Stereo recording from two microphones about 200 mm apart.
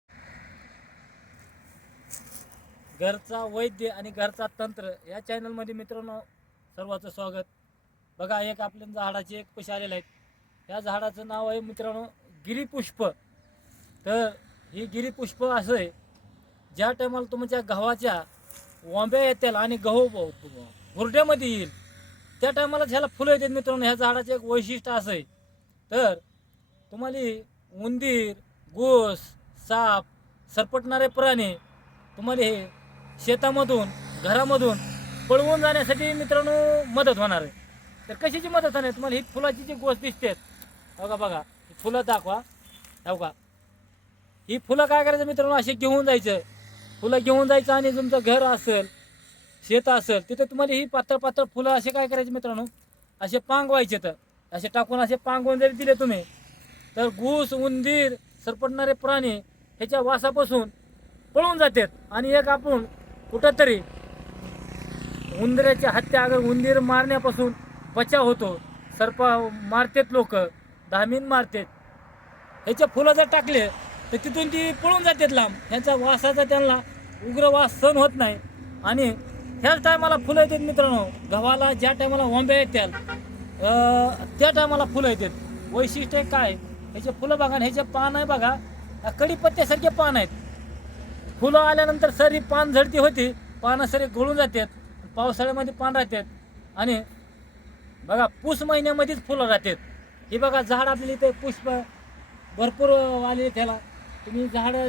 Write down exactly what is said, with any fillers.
घरचा वैद्य आणि घरचा तंत्र या चॅनलमध्ये मित्रांनो सर्वांचं स्वागत. बघा, एक आपल्या झाडाचे एक पशी आलेले आहेत. या झाडाचं नाव आहे मित्रांनो गिरीपुष्प. तर ही गिरीपुष्प असं आहे, ज्या टायमाला तुमच्या गव्हाच्या वांब्या येतील आणि गहू हुरड्यामध्ये येईल त्या टायमाला ह्याला फुलं येतात मित्रांनो. ह्या झाडाचं एक वैशिष्ट्य असं आहे. तर तुम्हाला उंदीर, घोस, साप, सरपटणारे प्राणी तुम्हाला हे शेतामधून घरामधून पळवून जाण्यासाठी मित्रांनो मदत होणार आहे. तर कशाची मदत होणार? तुम्हाला ही फुलाची जी गोष्ट दिसते बघा बघा ही फुलं दाखवा. हो का, ही फुलं काय करायचं मित्रांनो, असे घेऊन जायचं. फुलं घेऊन जायचं आणि तुमचं घर असेल, शेत असेल, तिथे तुम्हाला ही पातळ पातळ फुलं असे काय करायचे मित्रांनो, असे पांगवायचे. तर असे टाकून असे पांगवून जरी दिले तुम्ही तर घूस, उंदीर, सरपटणारे प्राणी ह्याच्या वासापासून पळून जातात. आणि एक आपण कुठंतरी उंदराच्या हत्या, अगर उंदीर मारण्यापासून बचाव होतो. सर्प मारतात लोक, धामीन मारतात. ह्याच्या फुलं जर टाकले तर तिथून ती पळून जातात लांब. ह्याचा वासाचा त्यांना उग्र वास सहन होत नाही. आणि ह्याच टायमाला फुलं येतात मित्रांनो. गव्हाला ज्या टायमाला वांब्या येतात त्या टायमाला फुलं येतात. वैशिष्ट्य काय ह्याचे फुलं बघा, ह्याचे पान आहे बघा, कढीपत्त्यासारखे पान आहेत. फुलं आल्यानंतर सरी पान झडती होती, पानं सरी गळून जातात. पावसाळ्यामध्ये पान राहतात आणि बघा पुस महिन्यामध्येच फुलं राहतात. हे बघा झाड आपल्याला इथे पुष्प भरपूर आले. त्याला तुम्ही झाड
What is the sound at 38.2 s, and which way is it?
Speech, 10° right (ahead or behind).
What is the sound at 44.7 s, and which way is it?
Speech, 25° left (ahead or behind).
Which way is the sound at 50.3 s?
25° left (ahead or behind).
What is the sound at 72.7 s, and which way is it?
A man's voice, 20° left (ahead or behind).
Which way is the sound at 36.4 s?
55° right (ahead or behind).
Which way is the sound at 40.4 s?
60° right (ahead or behind).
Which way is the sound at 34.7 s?
45° right (ahead or behind).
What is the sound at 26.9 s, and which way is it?
Speech, 30° left (ahead or behind).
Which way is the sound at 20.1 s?
25° right (ahead or behind).